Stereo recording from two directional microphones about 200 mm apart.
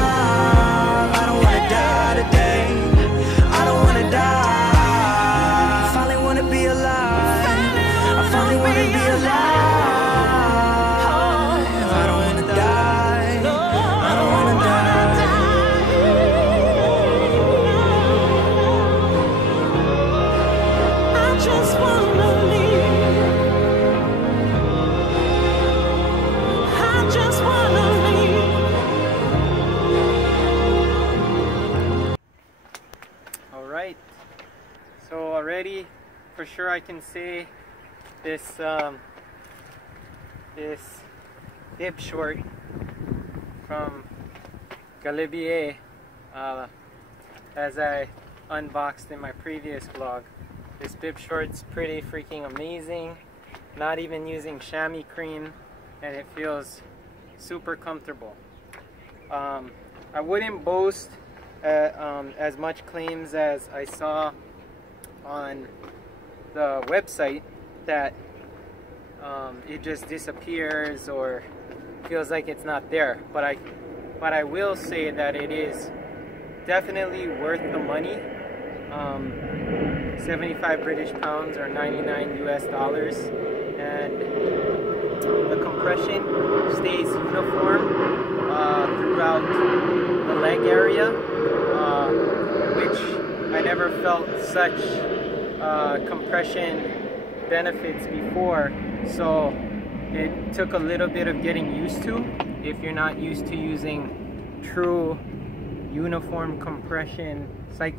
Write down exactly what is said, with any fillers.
I don't wanna die today. I don't wanna die. I finally wanna be alive. I finally wanna be alive. I don't wanna die. I don't wanna die. I just wanna leave. I just wanna leave. Alright, so already for sure I can say this um, this hip short from Galibier, uh, as I unboxed in my previous vlog. This bib short's pretty freaking amazing, not even using chamois cream, and it feels super comfortable. Um, I wouldn't boast uh, um, as much claims as I saw on the website that um, it just disappears or feels like it's not there, but I but I will say that it is definitely worth the money. um, seventy-five British pounds or ninety-nine U S dollars, and the compression stays uniform uh, throughout the leg area, uh, which I never felt such uh, compression benefits before, so it took a little bit of getting used to if you're not used to using true uniform compression cycling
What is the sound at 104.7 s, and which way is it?
Speech, 10° left (ahead or behind).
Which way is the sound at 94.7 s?
30° left (ahead or behind).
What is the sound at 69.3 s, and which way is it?
Speech, 5° left (ahead or behind).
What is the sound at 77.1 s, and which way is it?
Speech, 55° right (ahead or behind).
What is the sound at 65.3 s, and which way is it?
Speech, centre (ahead or behind).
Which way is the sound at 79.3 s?
50° right (ahead or behind).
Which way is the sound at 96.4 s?
35° left (ahead or behind).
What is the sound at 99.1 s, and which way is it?
Speech, centre (ahead or behind).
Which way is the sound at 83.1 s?
35° right (ahead or behind).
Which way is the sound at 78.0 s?
55° right (ahead or behind).